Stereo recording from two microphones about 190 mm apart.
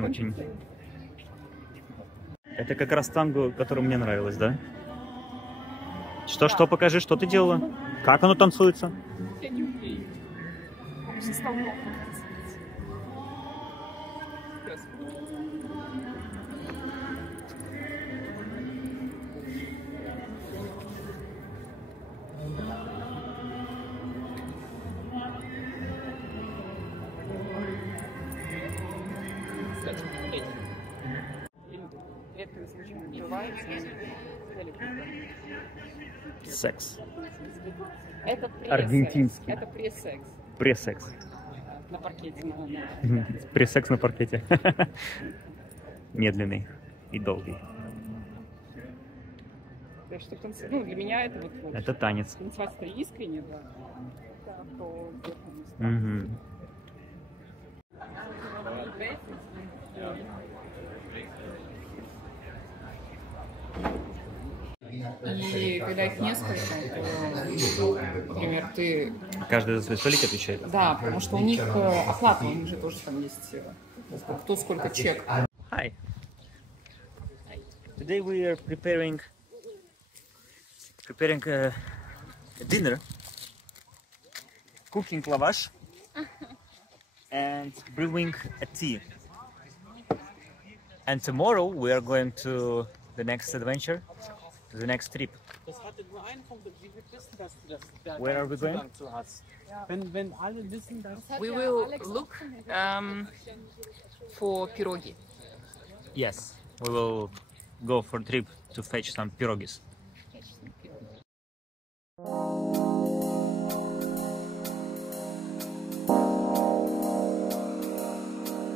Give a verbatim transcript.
Очень. Это как раз танго, который мне нравилось, да? Что, что, покажи, что ты делала? Как оно танцуется? Я не умею. Секс. Это аргентинский. Это пресс-секс. Пресс-секс. На паркете. Пресс-секс на паркете. Медленный и долгий. Что танц... Ну, для меня это вот... вот это танец. Танцевать это искренне, да. То... Угу. И когда их несколько, то, например, ты... Каждый за свой столик отвечает? Да, потому что у них оплата, у них же тоже там есть, кто сколько чек. Hi. Today we are preparing preparing a, a dinner, cooking lavash and brewing a tea. And tomorrow we are going to the next adventure. The next trip. Where are we going? We will look um, for pirogi. Yes, we will go for a trip to fetch some pirogis.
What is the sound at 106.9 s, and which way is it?
Speech, 5° right (ahead or behind).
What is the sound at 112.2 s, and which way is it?
Organ, centre (ahead or behind).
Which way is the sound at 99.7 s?
15° right (ahead or behind).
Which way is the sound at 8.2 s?
30° left (ahead or behind).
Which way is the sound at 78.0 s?
10° right (ahead or behind).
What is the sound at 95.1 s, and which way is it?
Speech, 15° left (ahead or behind).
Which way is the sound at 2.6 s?
Centre (ahead or behind).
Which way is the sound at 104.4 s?
Centre (ahead or behind).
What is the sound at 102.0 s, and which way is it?
Speech, 10° right (ahead or behind).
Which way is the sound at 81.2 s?
10° left (ahead or behind).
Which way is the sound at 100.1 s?
35° right (ahead or behind).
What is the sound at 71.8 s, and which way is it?
Speech, 45° right (ahead or behind).